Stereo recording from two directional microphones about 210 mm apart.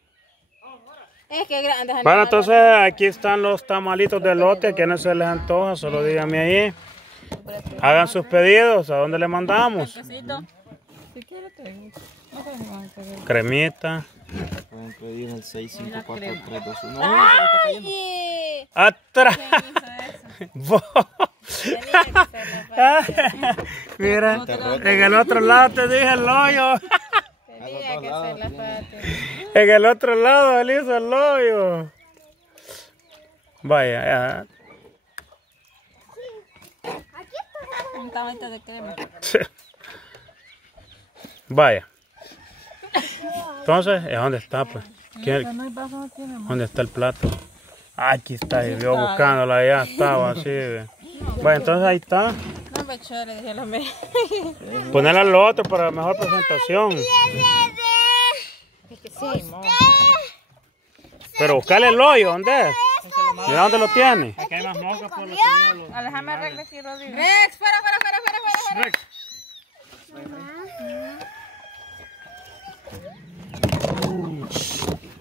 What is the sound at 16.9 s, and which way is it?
Speech, 35° left (ahead or behind).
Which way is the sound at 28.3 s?
45° left (ahead or behind).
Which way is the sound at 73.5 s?
15° right (ahead or behind).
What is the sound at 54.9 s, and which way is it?
Speech, 5° right (ahead or behind).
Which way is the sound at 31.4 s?
10° right (ahead or behind).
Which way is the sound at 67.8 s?
45° left (ahead or behind).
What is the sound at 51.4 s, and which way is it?
Speech, 15° right (ahead or behind).